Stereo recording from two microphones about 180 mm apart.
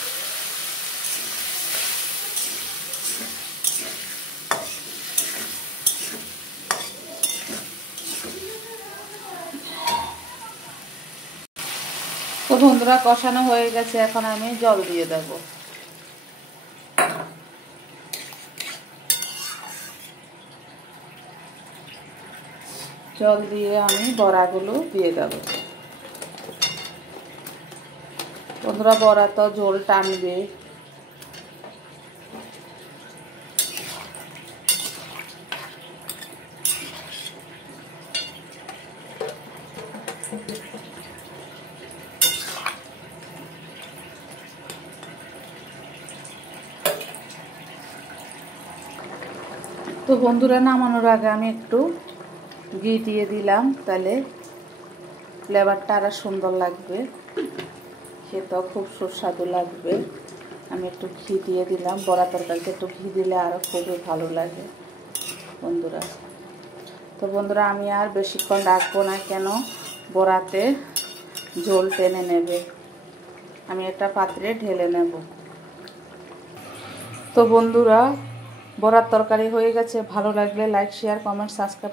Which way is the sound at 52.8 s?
15° right (ahead or behind).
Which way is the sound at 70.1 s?
5° right (ahead or behind).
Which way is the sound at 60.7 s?
10° right (ahead or behind).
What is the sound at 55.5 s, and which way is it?
A woman's voice, 20° right (ahead or behind).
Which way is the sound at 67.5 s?
15° right (ahead or behind).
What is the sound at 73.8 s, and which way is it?
Speech, 10° right (ahead or behind).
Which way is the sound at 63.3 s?
15° right (ahead or behind).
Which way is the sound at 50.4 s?
10° right (ahead or behind).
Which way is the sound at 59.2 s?
10° right (ahead or behind).